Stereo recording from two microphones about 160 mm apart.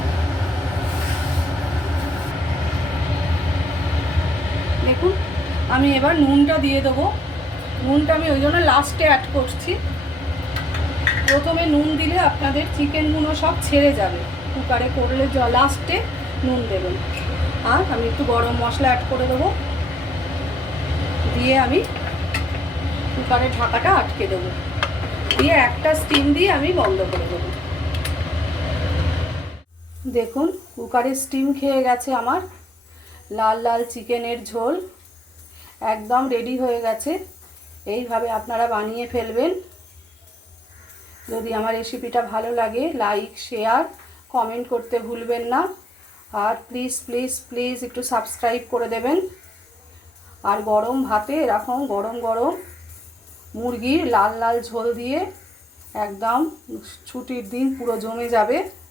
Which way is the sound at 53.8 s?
5° right (ahead or behind).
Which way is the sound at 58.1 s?
5° right (ahead or behind).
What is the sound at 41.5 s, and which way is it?
A woman's voice, 10° right (ahead or behind).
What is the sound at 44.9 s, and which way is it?
A woman's voice, 15° right (ahead or behind).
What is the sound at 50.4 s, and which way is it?
Speech, 15° right (ahead or behind).